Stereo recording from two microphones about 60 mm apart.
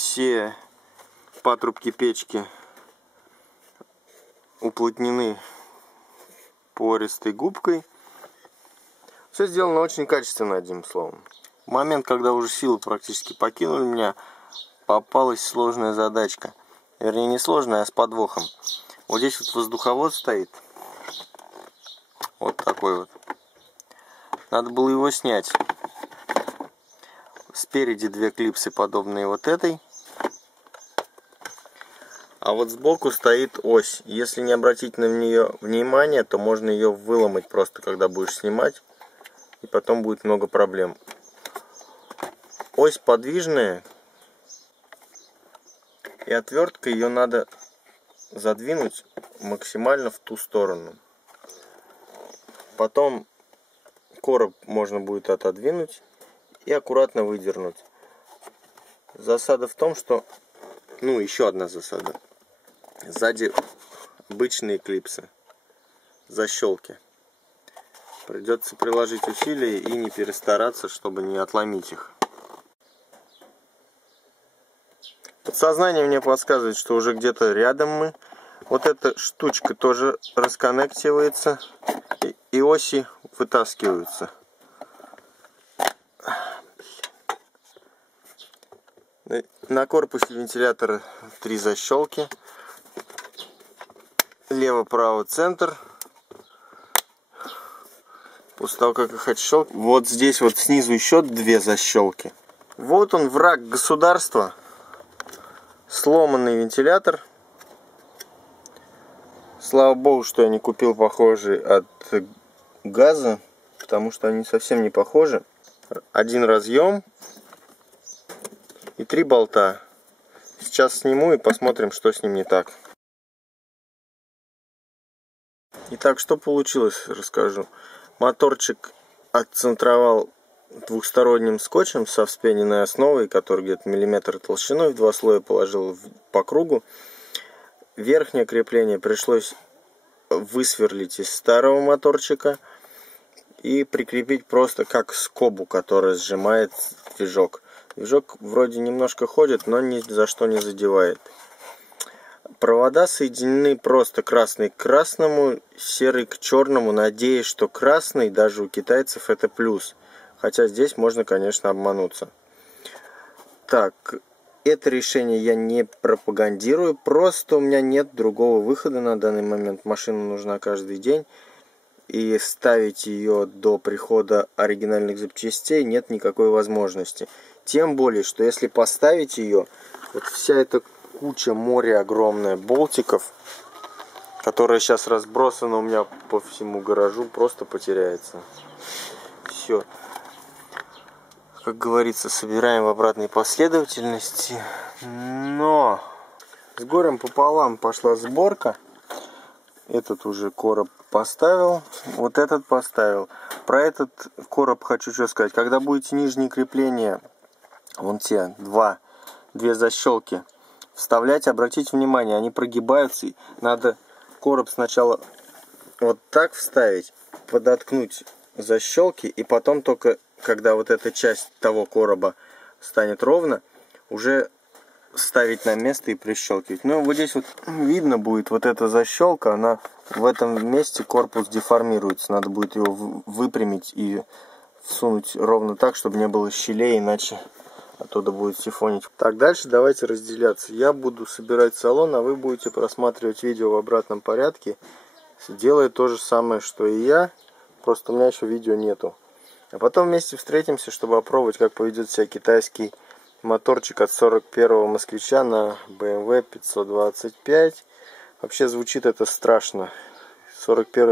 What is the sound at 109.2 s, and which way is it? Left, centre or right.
Speech, centre.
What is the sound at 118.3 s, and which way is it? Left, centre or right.
Bird flight, centre.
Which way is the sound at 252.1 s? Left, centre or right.
Left.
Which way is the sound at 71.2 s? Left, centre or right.
Centre.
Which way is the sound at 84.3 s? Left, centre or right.
Centre.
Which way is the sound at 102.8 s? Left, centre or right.
Centre.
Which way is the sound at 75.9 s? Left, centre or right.
Centre.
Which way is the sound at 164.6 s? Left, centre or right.
Centre.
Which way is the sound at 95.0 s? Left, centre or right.
Centre.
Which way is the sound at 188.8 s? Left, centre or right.
Centre.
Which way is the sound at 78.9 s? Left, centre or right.
Left.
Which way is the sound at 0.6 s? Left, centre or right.
Centre.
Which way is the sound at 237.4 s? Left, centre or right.
Centre.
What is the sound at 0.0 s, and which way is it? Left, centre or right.
Speech, centre.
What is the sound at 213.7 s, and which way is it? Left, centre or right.
Speech, centre.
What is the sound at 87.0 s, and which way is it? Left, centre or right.
Cutlery, centre.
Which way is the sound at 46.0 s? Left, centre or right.
Centre.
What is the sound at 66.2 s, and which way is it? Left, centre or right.
Dishes, centre.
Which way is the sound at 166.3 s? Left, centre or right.
Centre.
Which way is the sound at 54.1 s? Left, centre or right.
Centre.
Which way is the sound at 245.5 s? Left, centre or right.
Centre.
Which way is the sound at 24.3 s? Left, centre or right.
Centre.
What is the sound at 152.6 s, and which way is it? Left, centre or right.
Speech, centre.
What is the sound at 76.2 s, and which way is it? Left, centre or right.
Speech, left.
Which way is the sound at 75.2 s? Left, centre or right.
Centre.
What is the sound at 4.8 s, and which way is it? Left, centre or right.
Speech, centre.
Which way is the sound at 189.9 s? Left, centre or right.
Centre.